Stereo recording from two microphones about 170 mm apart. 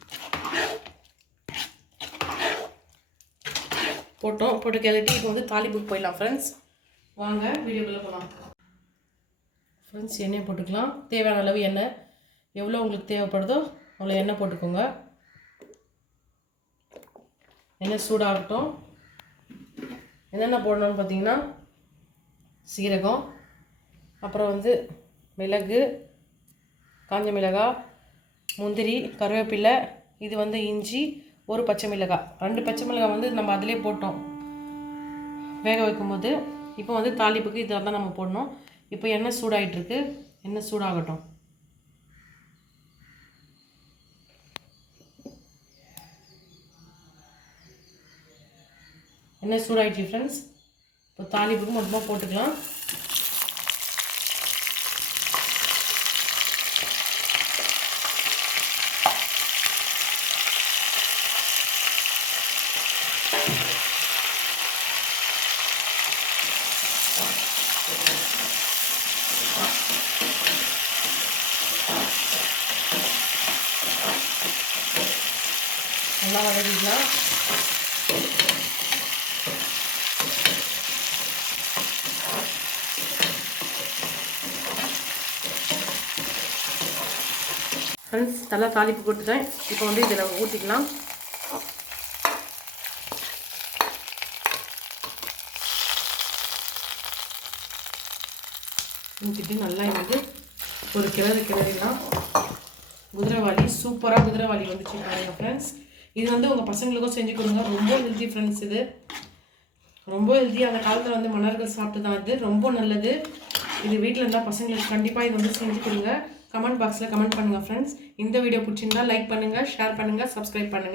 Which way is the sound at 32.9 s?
15° left (ahead or behind).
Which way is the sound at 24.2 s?
25° left (ahead or behind).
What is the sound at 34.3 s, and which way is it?
Hum, 65° right (ahead or behind).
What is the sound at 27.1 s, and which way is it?
A woman's voice, 10° left (ahead or behind).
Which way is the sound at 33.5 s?
Centre (ahead or behind).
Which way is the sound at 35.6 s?
Centre (ahead or behind).